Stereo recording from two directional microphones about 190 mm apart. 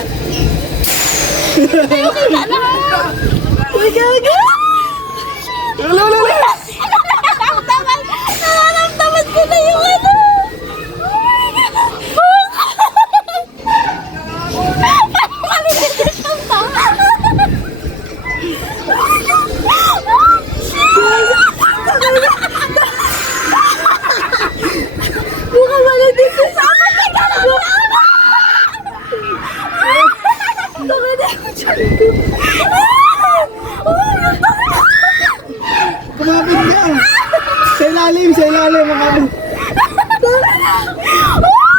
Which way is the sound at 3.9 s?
35° left (ahead or behind).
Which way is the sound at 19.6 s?
15° right (ahead or behind).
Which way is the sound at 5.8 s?
40° right (ahead or behind).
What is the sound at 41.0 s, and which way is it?
Screaming, 10° right (ahead or behind).